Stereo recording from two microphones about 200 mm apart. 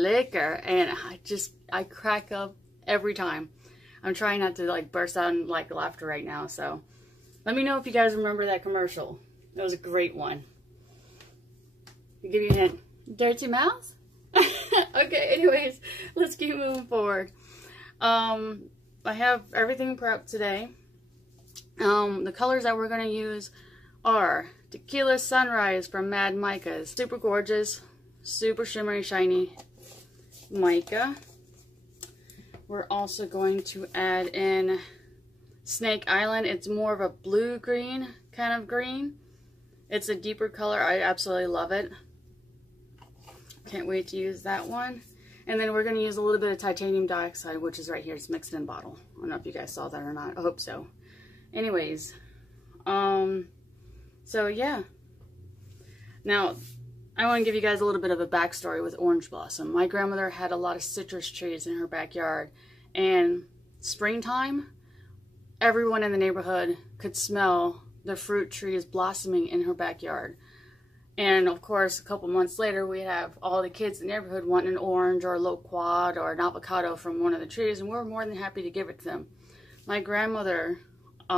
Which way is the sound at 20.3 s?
15° left (ahead or behind).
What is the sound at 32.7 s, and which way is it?
Speech, 30° left (ahead or behind).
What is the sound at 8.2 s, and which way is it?
A woman's voice, 25° right (ahead or behind).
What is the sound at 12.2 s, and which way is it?
Speech, 40° right (ahead or behind).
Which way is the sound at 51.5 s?
15° right (ahead or behind).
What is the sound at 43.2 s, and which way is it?
Speech, centre (ahead or behind).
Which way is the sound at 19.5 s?
15° left (ahead or behind).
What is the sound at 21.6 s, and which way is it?
Speech, centre (ahead or behind).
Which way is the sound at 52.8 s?
5° left (ahead or behind).